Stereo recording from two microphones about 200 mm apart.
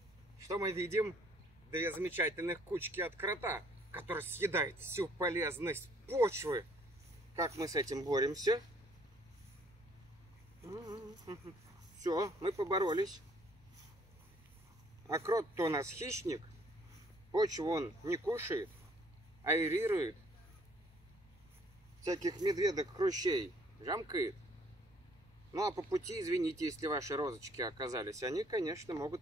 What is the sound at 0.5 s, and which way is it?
Speech, 15° right (ahead or behind).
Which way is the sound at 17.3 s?
20° right (ahead or behind).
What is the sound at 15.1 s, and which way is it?
Speech, 15° right (ahead or behind).